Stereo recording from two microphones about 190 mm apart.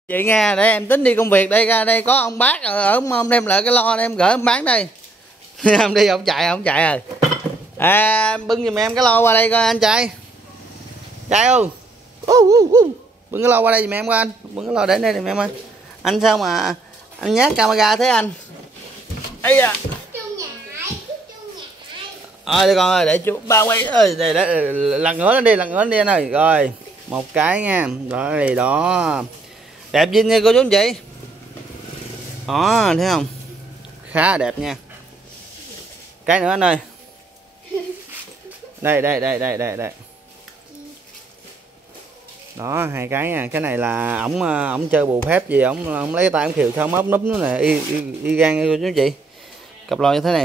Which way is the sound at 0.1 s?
10° left (ahead or behind).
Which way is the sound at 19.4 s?
10° left (ahead or behind).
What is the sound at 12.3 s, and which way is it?
A man's voice, 15° right (ahead or behind).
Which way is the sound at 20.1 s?
15° right (ahead or behind).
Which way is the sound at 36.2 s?
5° right (ahead or behind).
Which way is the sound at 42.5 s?
15° right (ahead or behind).